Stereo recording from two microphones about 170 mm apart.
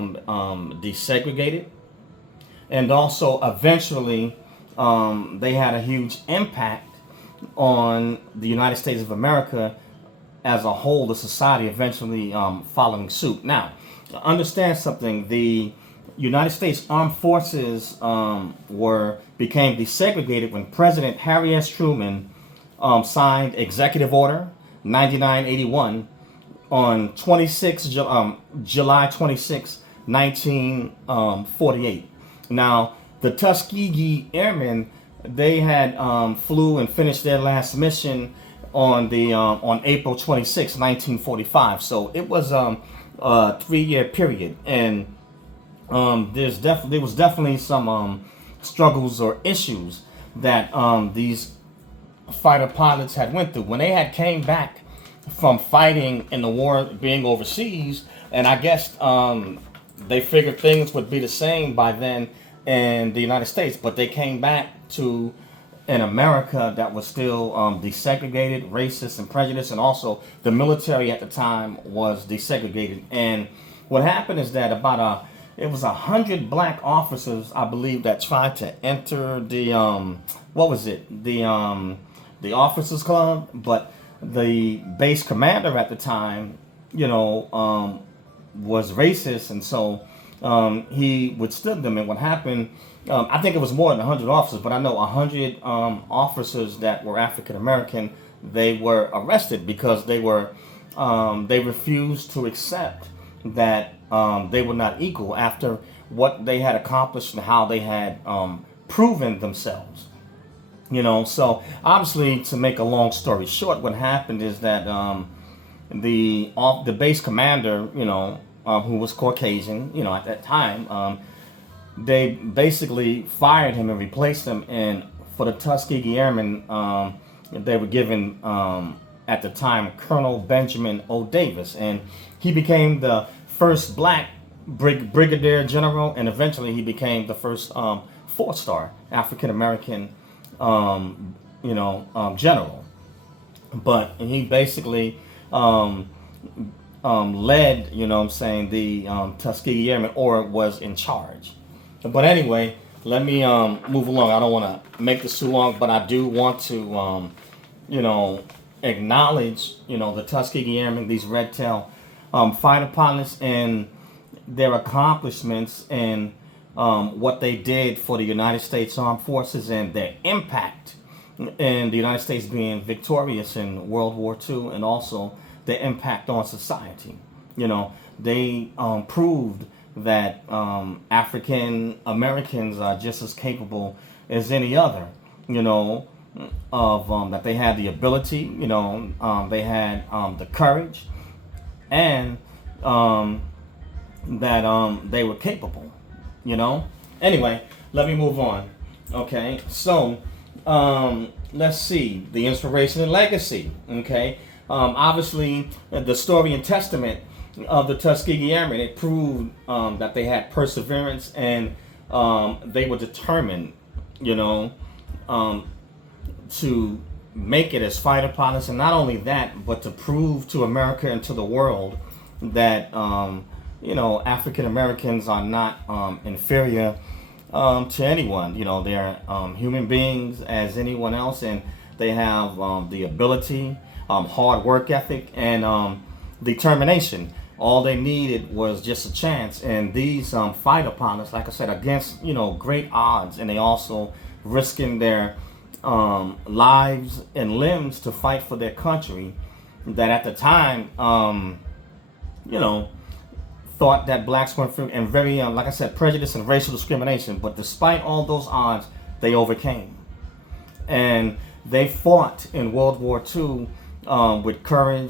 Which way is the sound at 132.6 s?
25° left (ahead or behind).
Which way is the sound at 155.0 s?
30° left (ahead or behind).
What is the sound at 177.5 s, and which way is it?
A man's voice, 20° left (ahead or behind).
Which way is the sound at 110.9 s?
20° left (ahead or behind).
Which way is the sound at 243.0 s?
25° left (ahead or behind).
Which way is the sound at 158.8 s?
25° left (ahead or behind).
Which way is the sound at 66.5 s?
20° left (ahead or behind).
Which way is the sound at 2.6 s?
35° left (ahead or behind).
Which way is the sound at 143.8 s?
25° left (ahead or behind).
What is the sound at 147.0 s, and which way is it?
Speech, 20° left (ahead or behind).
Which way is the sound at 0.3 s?
35° left (ahead or behind).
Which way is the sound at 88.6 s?
20° left (ahead or behind).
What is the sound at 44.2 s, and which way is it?
Speech, 30° left (ahead or behind).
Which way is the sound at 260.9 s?
25° left (ahead or behind).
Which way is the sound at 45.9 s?
35° left (ahead or behind).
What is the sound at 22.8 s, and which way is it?
Speech, 20° left (ahead or behind).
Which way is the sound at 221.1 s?
25° left (ahead or behind).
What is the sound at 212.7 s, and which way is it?
Speech, 35° left (ahead or behind).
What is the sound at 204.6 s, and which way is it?
Speech, 25° left (ahead or behind).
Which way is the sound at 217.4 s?
35° left (ahead or behind).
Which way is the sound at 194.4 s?
25° left (ahead or behind).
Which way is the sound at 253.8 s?
25° left (ahead or behind).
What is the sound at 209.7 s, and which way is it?
Speech, 30° left (ahead or behind).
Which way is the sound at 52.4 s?
30° left (ahead or behind).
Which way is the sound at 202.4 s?
30° left (ahead or behind).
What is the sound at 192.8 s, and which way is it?
Speech, 20° left (ahead or behind).